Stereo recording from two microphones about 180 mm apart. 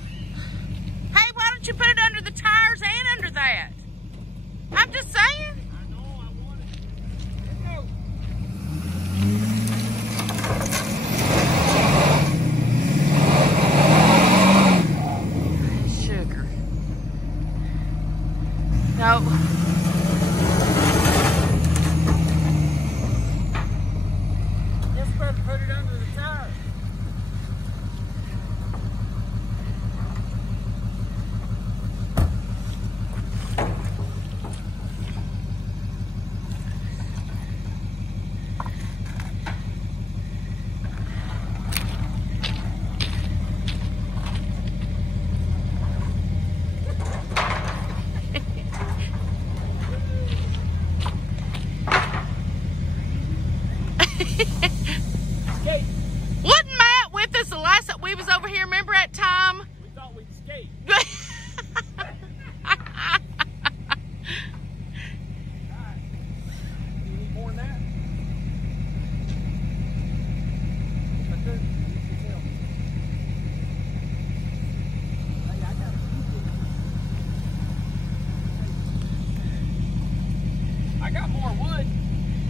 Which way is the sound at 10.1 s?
5° right (ahead or behind).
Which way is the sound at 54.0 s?
5° right (ahead or behind).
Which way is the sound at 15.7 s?
10° right (ahead or behind).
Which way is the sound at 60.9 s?
5° right (ahead or behind).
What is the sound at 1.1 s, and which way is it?
Vehicle, 15° right (ahead or behind).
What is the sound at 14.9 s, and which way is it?
Vehicle, 50° right (ahead or behind).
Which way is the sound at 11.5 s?
40° right (ahead or behind).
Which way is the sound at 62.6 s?
5° right (ahead or behind).